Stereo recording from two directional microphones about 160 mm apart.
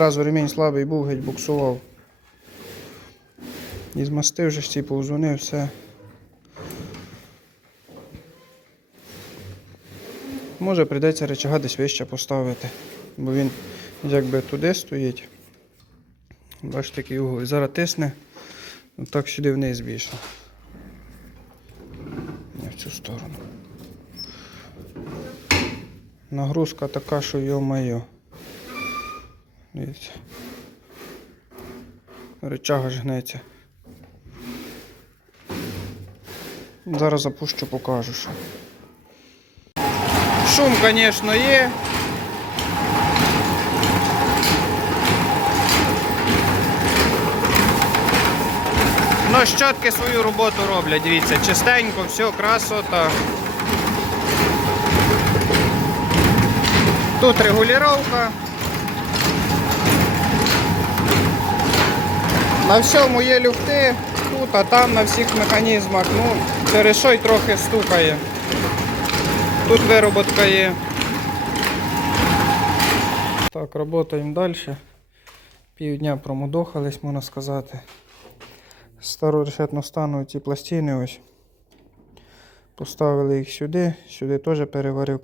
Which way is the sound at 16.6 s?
5° right (ahead or behind).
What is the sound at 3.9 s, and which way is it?
Speech, 20° right (ahead or behind).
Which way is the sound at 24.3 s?
20° right (ahead or behind).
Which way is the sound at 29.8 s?
15° right (ahead or behind).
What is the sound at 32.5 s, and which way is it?
Speech, 15° right (ahead or behind).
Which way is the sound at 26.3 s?
20° right (ahead or behind).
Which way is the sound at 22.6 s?
25° right (ahead or behind).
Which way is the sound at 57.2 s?
20° right (ahead or behind).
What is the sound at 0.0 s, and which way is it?
Speech, 20° right (ahead or behind).